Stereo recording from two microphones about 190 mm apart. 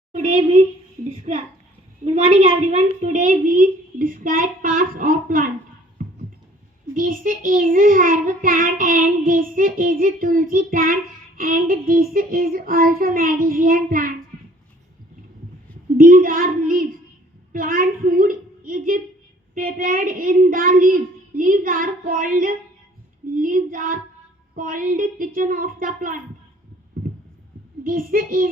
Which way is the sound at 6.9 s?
45° right (ahead or behind).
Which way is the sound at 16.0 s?
45° right (ahead or behind).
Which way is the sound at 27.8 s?
50° right (ahead or behind).